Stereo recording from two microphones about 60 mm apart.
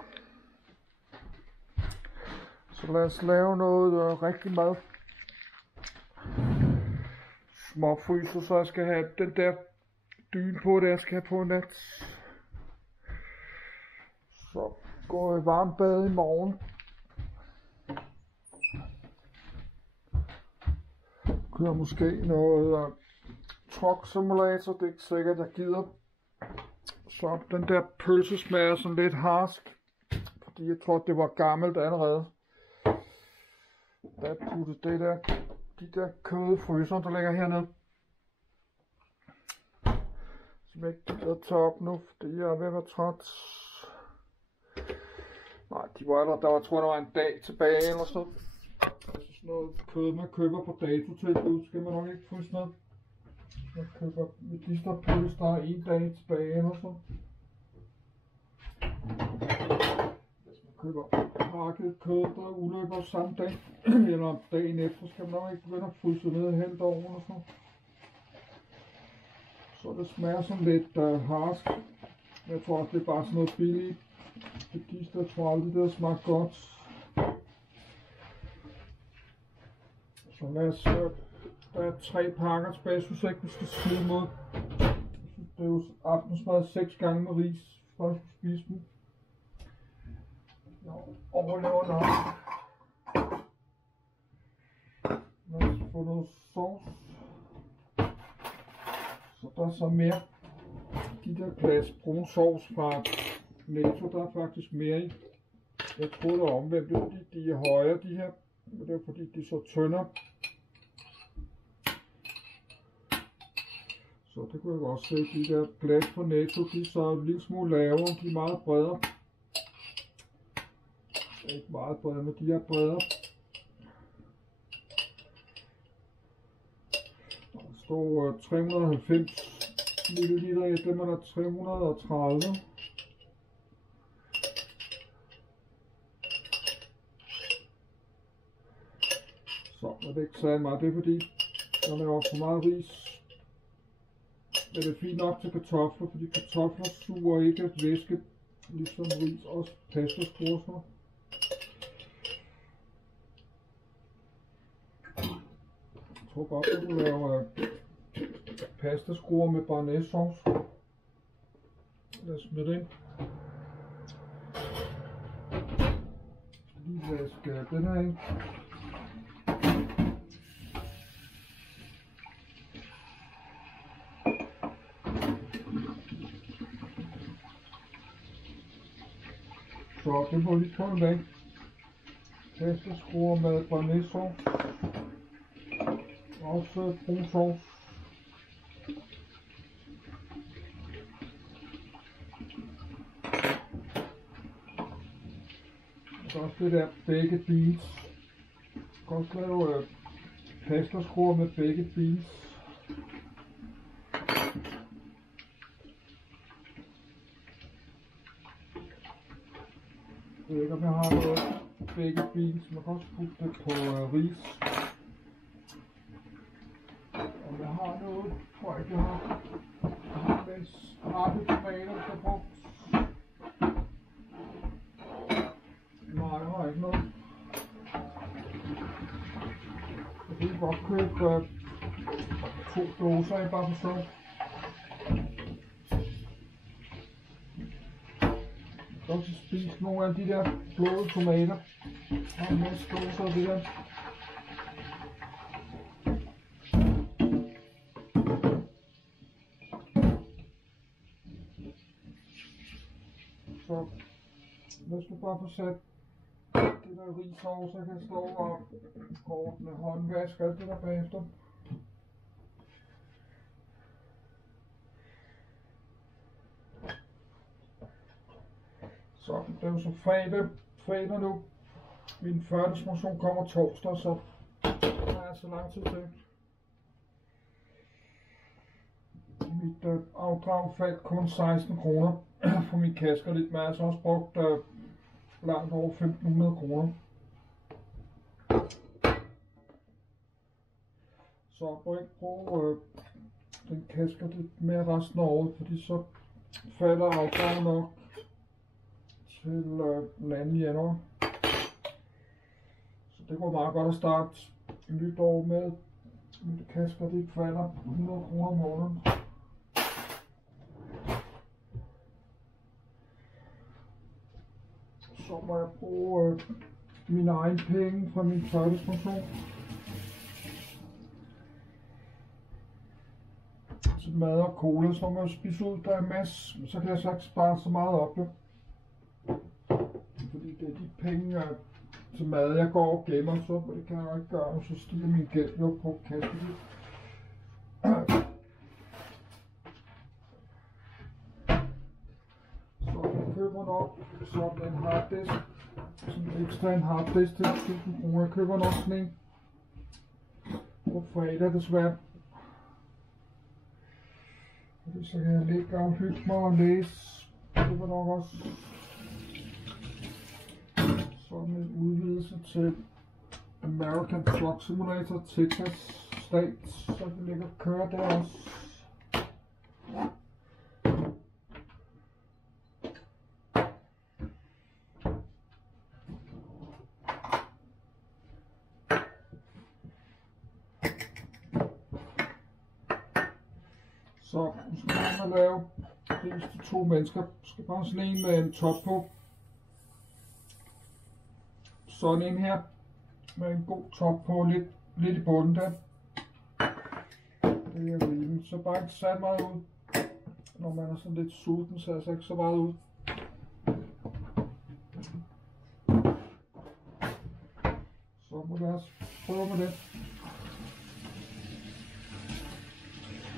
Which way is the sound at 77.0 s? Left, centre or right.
Right.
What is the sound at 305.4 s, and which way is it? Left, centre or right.
Speech, centre.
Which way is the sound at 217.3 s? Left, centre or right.
Centre.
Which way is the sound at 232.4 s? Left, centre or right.
Centre.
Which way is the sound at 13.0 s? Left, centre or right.
Right.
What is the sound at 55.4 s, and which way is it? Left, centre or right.
Speech, right.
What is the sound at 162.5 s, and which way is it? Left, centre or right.
Speech, centre.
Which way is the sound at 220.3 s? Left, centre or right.
Centre.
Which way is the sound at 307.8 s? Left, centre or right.
Centre.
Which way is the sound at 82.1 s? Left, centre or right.
Centre.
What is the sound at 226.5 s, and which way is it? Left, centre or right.
Cupboard open or close, centre.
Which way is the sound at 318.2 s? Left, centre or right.
Centre.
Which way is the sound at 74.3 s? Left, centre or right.
Centre.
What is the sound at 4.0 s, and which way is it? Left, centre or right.
Speech, right.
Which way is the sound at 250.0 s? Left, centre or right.
Right.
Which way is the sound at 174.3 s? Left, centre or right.
Centre.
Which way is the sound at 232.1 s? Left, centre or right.
Right.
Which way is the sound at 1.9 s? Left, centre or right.
Right.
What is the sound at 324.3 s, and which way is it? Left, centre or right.
Speech, right.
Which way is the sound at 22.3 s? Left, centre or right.
Right.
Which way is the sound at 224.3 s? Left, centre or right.
Centre.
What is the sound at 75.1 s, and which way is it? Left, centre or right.
Speech, right.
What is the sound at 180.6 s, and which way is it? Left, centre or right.
Speech, centre.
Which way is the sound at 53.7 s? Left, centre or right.
Centre.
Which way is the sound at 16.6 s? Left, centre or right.
Right.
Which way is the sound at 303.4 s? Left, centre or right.
Centre.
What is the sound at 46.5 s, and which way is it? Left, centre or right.
Speech, right.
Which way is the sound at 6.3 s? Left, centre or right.
Centre.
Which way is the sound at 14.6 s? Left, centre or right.
Right.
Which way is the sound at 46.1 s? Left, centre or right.
Right.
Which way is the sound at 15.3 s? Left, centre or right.
Right.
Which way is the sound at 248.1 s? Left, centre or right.
Centre.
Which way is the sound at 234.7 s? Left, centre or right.
Centre.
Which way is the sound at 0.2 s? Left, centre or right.
Right.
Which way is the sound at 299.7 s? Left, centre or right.
Centre.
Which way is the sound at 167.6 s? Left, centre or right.
Right.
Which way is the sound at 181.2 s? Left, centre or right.
Centre.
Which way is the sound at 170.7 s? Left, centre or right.
Centre.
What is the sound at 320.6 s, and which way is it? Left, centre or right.
Water, centre.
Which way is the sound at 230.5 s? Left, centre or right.
Centre.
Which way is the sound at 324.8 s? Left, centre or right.
Right.